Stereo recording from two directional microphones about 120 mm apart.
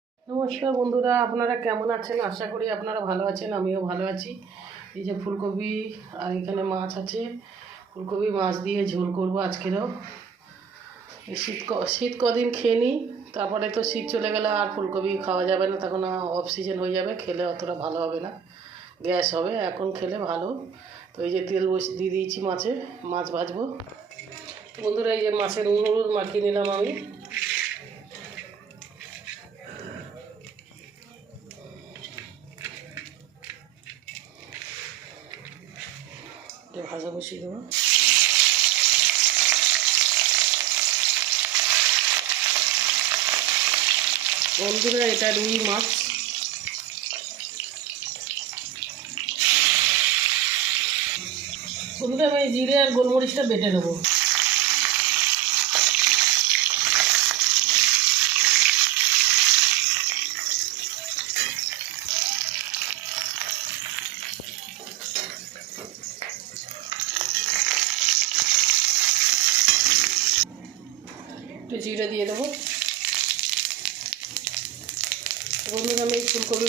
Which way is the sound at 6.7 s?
45° right (ahead or behind).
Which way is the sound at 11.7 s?
50° right (ahead or behind).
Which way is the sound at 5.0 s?
5° right (ahead or behind).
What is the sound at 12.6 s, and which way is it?
Speech, 65° right (ahead or behind).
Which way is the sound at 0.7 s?
30° right (ahead or behind).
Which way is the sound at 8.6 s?
10° right (ahead or behind).